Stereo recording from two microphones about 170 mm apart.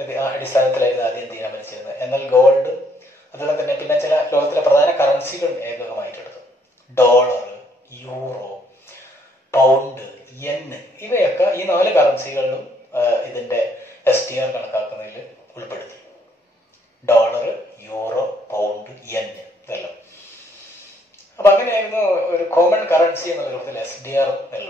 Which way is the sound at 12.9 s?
15° left (ahead or behind).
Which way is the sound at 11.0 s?
15° left (ahead or behind).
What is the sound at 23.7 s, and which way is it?
Speech, 15° left (ahead or behind).